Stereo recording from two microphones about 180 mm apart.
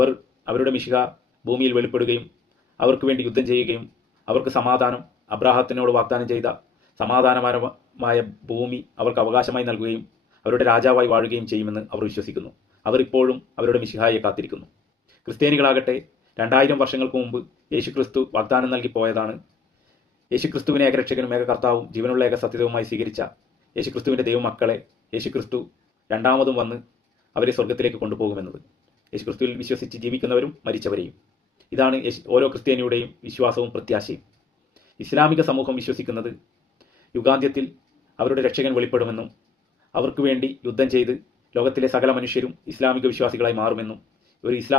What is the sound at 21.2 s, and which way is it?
Speech, 15° right (ahead or behind).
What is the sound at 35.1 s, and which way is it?
Speech, 15° right (ahead or behind).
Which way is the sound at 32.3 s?
15° right (ahead or behind).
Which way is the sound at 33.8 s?
60° right (ahead or behind).